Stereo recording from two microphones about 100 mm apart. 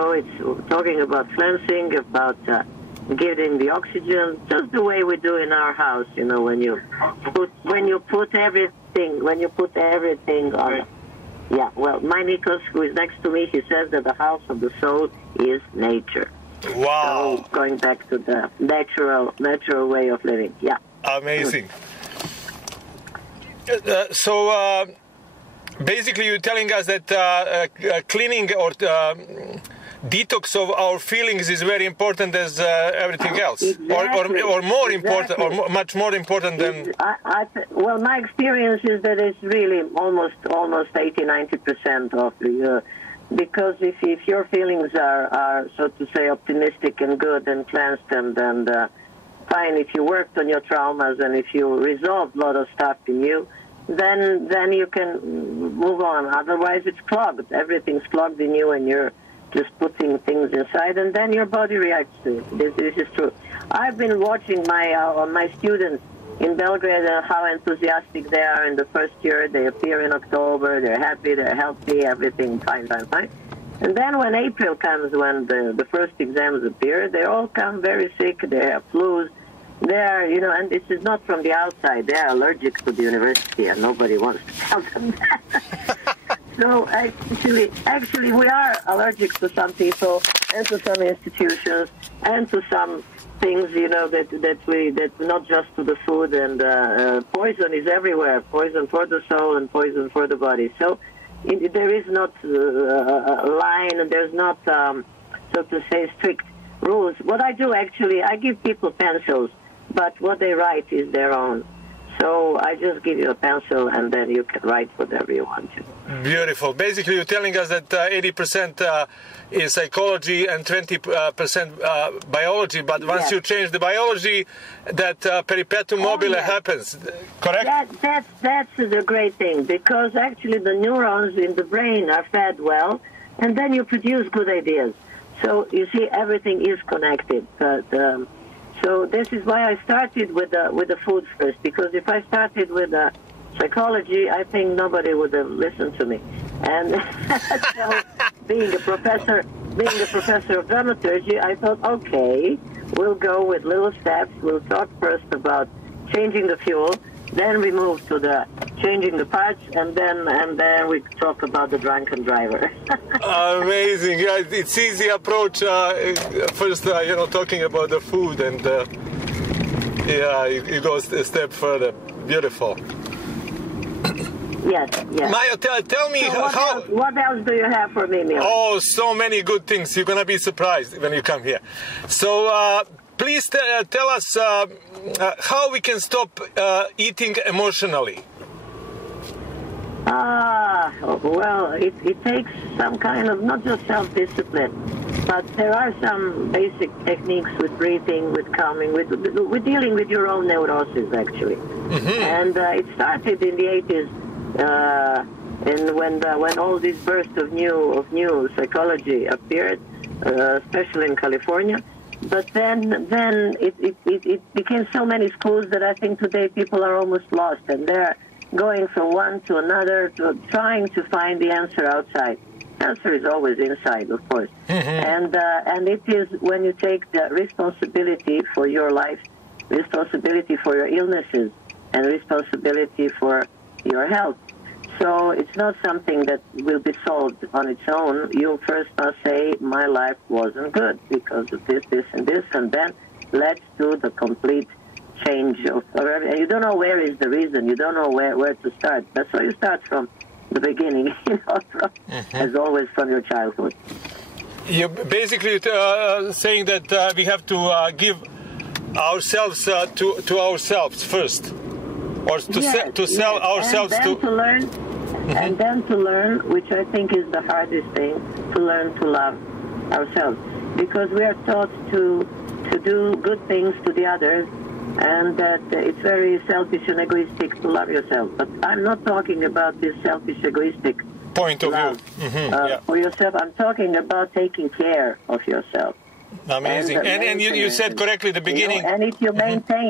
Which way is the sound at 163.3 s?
15° right (ahead or behind).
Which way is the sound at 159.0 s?
60° right (ahead or behind).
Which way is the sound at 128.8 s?
40° right (ahead or behind).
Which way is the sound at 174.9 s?
15° right (ahead or behind).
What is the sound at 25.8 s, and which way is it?
A man's voice, 10° right (ahead or behind).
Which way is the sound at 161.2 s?
50° right (ahead or behind).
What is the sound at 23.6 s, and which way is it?
A man's voice, 10° right (ahead or behind).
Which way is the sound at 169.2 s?
20° left (ahead or behind).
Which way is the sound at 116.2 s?
10° right (ahead or behind).